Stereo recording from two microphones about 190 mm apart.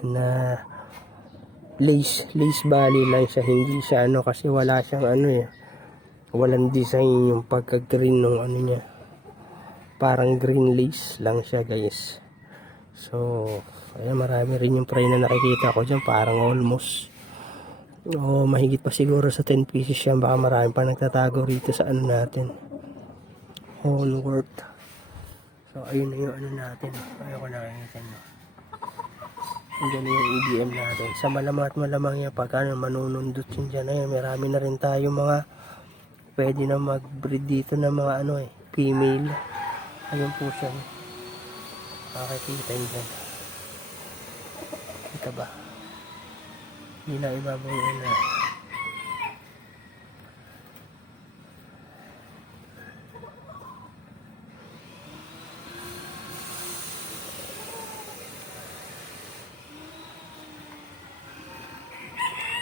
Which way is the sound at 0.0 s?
25° right (ahead or behind).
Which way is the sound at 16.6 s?
40° right (ahead or behind).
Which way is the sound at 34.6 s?
30° right (ahead or behind).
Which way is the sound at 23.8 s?
40° right (ahead or behind).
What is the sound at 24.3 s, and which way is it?
Speech, 25° right (ahead or behind).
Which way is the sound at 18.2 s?
40° right (ahead or behind).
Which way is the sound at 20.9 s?
35° right (ahead or behind).